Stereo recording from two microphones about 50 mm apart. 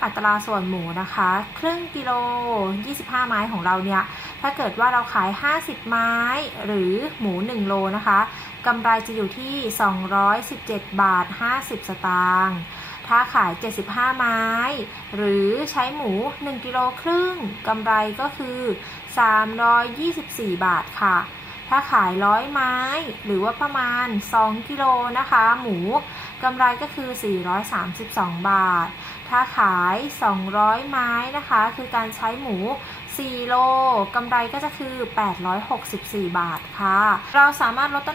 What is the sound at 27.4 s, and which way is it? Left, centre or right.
Speech, centre.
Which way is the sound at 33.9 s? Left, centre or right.
Left.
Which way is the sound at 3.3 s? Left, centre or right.
Left.